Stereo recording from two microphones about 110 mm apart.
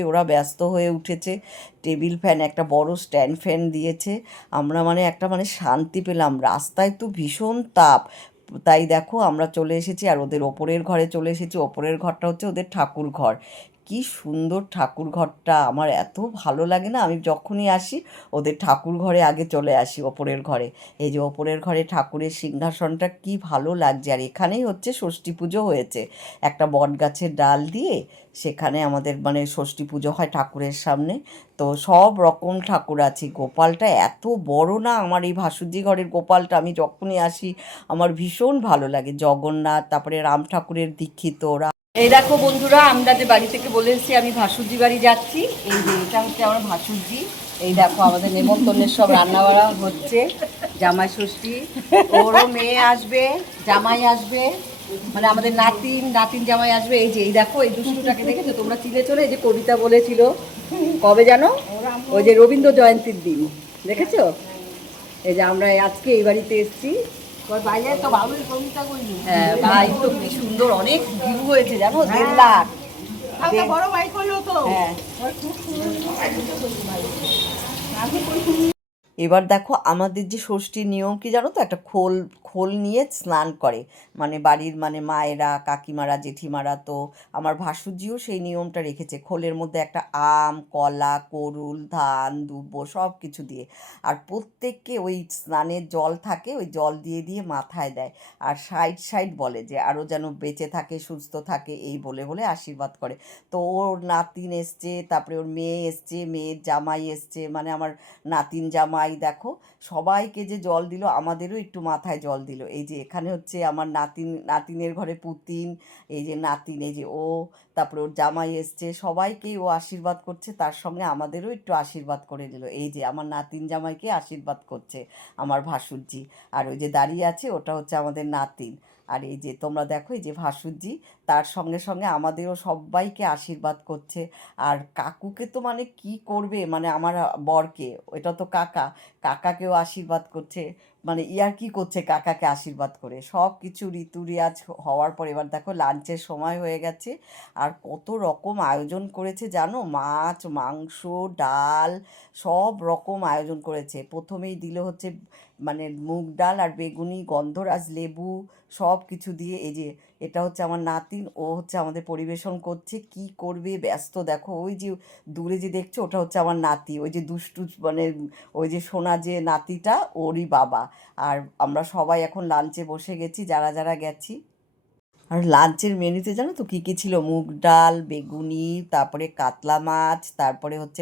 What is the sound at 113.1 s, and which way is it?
A woman's voice, 35° left (ahead or behind).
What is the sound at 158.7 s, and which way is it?
Speech, 30° left (ahead or behind).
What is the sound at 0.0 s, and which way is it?
Speech, 25° left (ahead or behind).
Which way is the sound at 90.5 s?
25° left (ahead or behind).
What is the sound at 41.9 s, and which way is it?
A woman's voice, 10° right (ahead or behind).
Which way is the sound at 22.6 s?
20° left (ahead or behind).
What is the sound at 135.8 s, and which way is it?
Speech, 40° left (ahead or behind).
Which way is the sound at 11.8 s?
20° left (ahead or behind).